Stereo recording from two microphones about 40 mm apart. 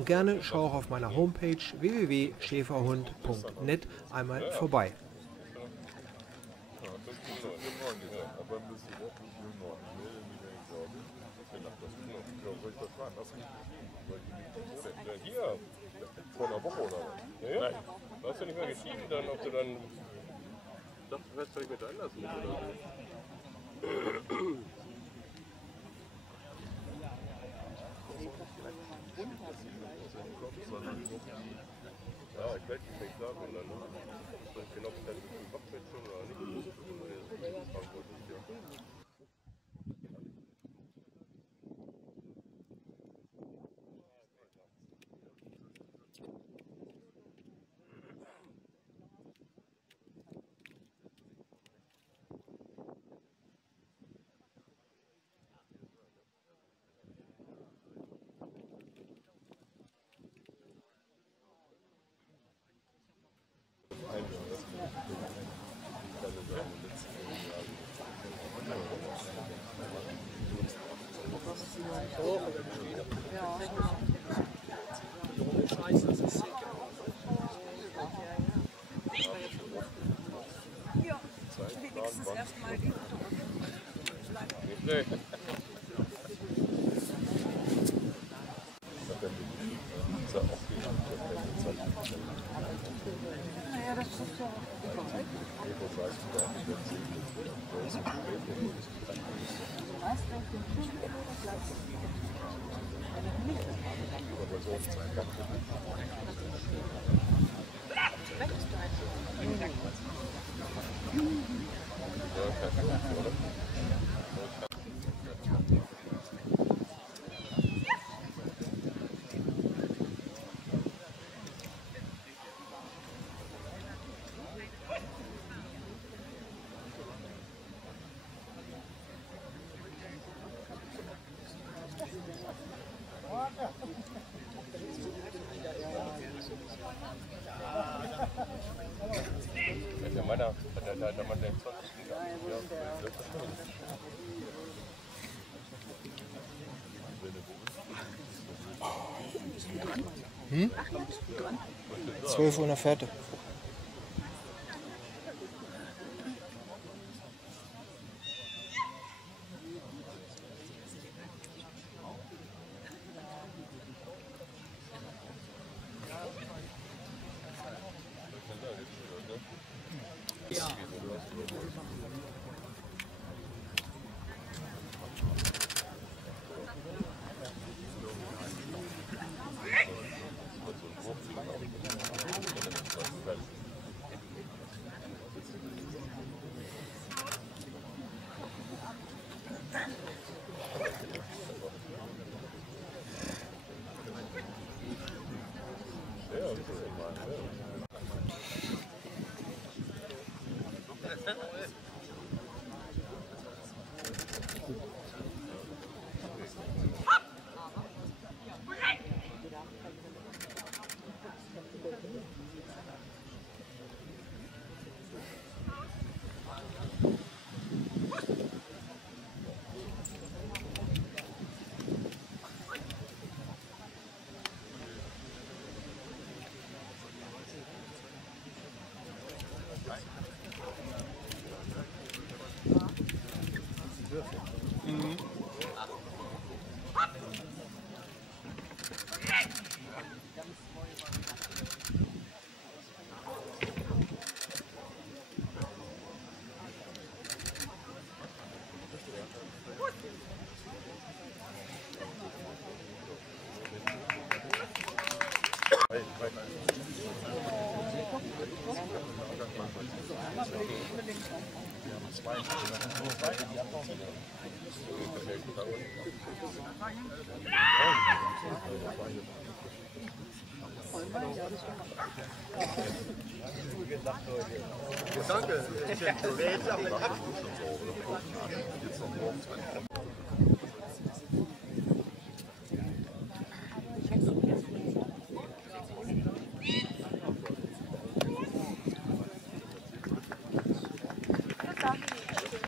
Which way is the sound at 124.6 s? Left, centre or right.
Centre.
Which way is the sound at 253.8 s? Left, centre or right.
Centre.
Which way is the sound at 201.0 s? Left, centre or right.
Centre.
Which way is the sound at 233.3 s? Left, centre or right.
Centre.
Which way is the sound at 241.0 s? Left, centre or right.
Centre.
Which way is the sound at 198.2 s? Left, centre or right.
Centre.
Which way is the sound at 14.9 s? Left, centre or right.
Centre.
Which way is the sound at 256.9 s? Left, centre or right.
Centre.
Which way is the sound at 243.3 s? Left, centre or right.
Centre.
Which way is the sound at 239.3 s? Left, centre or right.
Centre.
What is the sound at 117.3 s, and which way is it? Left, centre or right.
Cat, centre.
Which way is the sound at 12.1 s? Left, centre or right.
Centre.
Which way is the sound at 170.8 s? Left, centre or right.
Centre.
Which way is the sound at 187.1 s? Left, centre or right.
Centre.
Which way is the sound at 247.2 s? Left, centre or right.
Centre.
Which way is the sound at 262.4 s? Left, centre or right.
Centre.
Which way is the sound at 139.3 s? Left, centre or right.
Centre.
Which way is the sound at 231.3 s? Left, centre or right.
Centre.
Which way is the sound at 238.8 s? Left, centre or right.
Centre.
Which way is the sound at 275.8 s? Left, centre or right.
Centre.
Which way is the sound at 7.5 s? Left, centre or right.
Centre.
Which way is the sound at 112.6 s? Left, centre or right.
Centre.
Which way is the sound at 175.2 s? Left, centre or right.
Centre.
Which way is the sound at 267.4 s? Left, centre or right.
Left.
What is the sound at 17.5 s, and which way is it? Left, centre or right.
A man's voice, centre.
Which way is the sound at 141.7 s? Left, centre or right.
Centre.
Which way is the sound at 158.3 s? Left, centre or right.
Centre.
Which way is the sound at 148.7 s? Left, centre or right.
Centre.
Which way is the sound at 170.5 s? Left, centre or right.
Centre.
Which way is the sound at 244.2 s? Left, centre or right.
Centre.